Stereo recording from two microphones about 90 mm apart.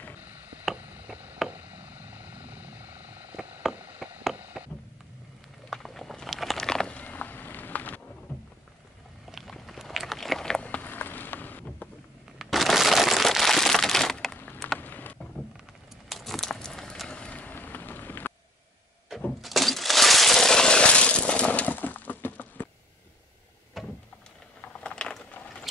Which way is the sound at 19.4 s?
Centre (ahead or behind).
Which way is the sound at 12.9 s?
Centre (ahead or behind).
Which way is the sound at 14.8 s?
20° left (ahead or behind).